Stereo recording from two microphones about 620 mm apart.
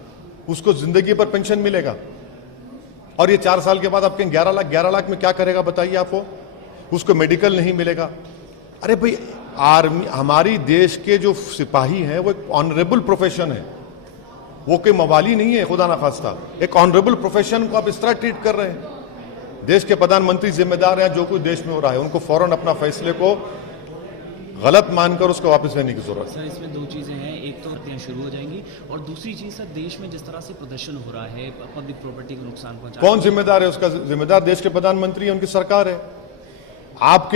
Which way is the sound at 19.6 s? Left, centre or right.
Left.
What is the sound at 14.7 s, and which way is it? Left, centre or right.
A man's voice, left.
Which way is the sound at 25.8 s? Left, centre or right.
Left.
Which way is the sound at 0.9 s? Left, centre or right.
Left.